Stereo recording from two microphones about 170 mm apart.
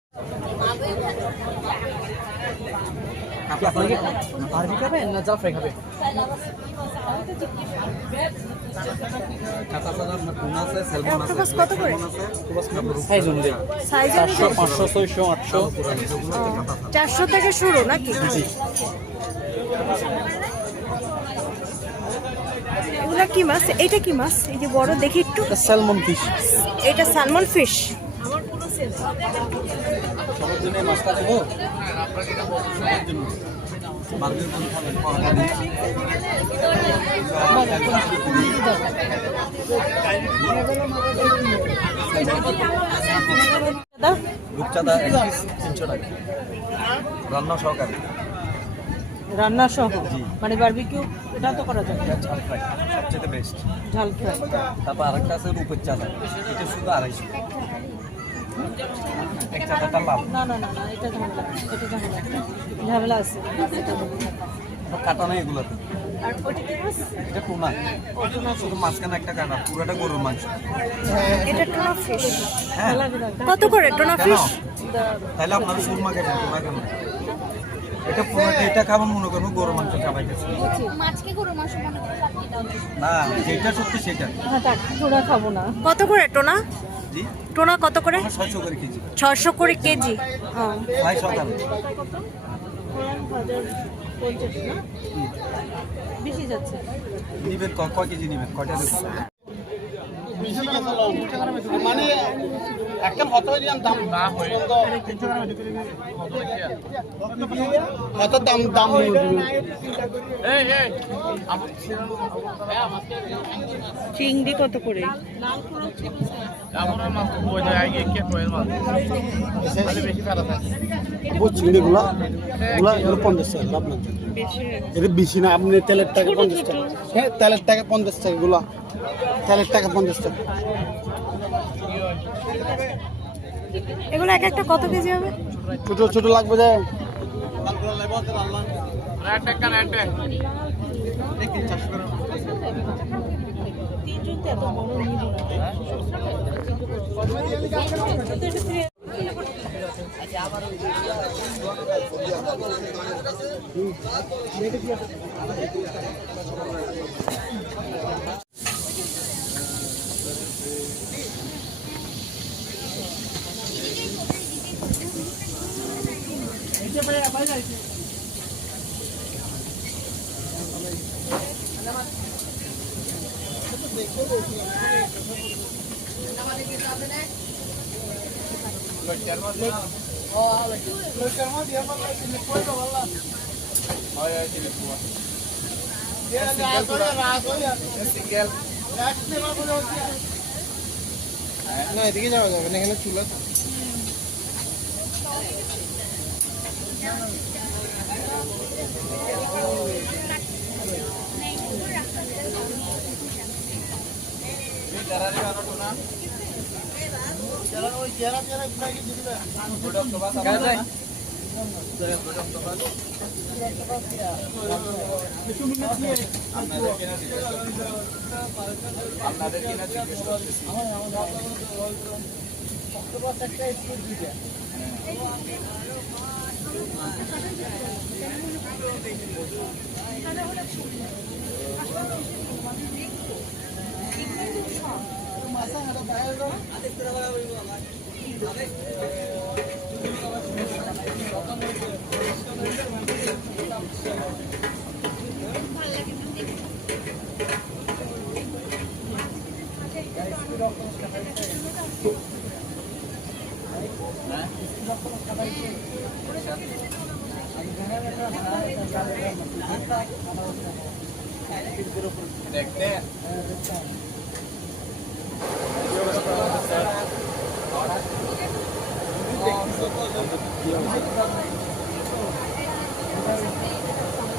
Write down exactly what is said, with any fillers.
আরবি খাবেন না জাফরাই খাবেন? কত করে সাইজ অনুযায়ী? চারশো, পাঁচশো, ছয়শো, আটশো, চারশো থেকে শুরু নাকি? এগুলা কি মাছ? এইটা কি মাছ? এই যে বড় দেখি একটু। Salmon fish. এটা স্যালমন ফিশ। রূপচাঁদা তিনশো টাকা রান্না সহকারে। রান্না সহ মানে বারবিকিউ এটা তো করা যায়। সবচেয়ে বেস্ট ঝাল ফ্রাই। তারপর আরেকটা আছে রূপের চাঁদা, এটা শুধু আড়াইশো। এক চাঁদাটা লাভ। না না না না এটা ঝামেলা, এটা ঝামেলা ঝামেলা আছে। কাটা নাই এগুলোতে। আর ওটা কি মাছ? এটা টুনা। ও টুনা শুধু মাছখানে একটা কাটা, পুরোটা গরুর মাংস। এটা টুনা ফিশ। হ্যাঁ কত করে টুনা ফিশ? তাহলে আপনারা সুরমা খাবেন, টুনা খাবেন। এটা এটা খাবেন মনে করবো গরুর মাংস খাবাইতেছে। মাছকে গরুর মাংস মনে করব না, যেটা সত্যি সেটা। হ্যাঁ তা টুনা খাবো না। কত করে টুনা? জি টুনা কত করে? ছয়শো করে কেজি। ছয়শো করে কেজি। হ্যাঁ ভাই সকাল বেশি যাচ্ছে। নিবেন কয় কেজি নিবেন? কয়টা দেবেন? মানে একটা কত দিলাম দাম না হয় কত দাম দাম এই এই চিংড়ি কত করে? আমরা মাছ কই যায় আগে কে কয় মাছ তাহলে বেশি ফারাক আছে। ও চিংড়িগুলো গুলা পঞ্চাশ টাকা লাভ না। বেশি এটা বেশি না, আপনি তেলের টাকা পঞ্চাশ টাকা। হ্যাঁ তেলের টাকা পঞ্চাশ টাকা গুলা, তেলের টাকা পঞ্চাশ টাকা। এগুলো এক একটা কত কেজি হবে? ছোট ছোট লাগবে যায় না এদিকে যাওয়া যাবে না, এখানে চুলা আপনাদের কিনা জিজ্ঞেস করতেছি। देखते हैं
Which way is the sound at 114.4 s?
55° left (ahead or behind).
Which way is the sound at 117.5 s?
5° left (ahead or behind).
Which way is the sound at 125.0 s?
25° right (ahead or behind).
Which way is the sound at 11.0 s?
25° right (ahead or behind).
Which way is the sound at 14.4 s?
30° right (ahead or behind).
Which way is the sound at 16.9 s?
20° right (ahead or behind).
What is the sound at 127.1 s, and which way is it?
Speech, 35° right (ahead or behind).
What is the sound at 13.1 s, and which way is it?
Speech, 45° right (ahead or behind).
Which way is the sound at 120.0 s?
20° left (ahead or behind).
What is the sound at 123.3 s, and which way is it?
Speech, 5° left (ahead or behind).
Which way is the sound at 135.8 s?
20° right (ahead or behind).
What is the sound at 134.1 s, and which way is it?
Speech, 10° left (ahead or behind).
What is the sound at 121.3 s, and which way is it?
A man's voice, 25° right (ahead or behind).